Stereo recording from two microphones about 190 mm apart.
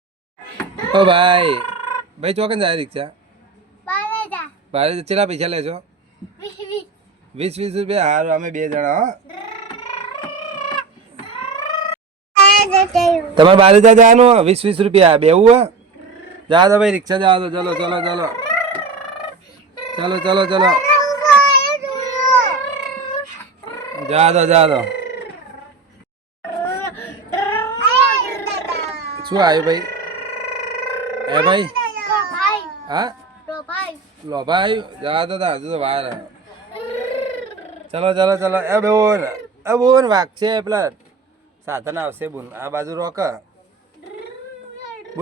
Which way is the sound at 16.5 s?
20° right (ahead or behind).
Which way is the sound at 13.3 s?
25° right (ahead or behind).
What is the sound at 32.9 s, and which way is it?
A man's voice, 20° right (ahead or behind).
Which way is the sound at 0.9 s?
25° right (ahead or behind).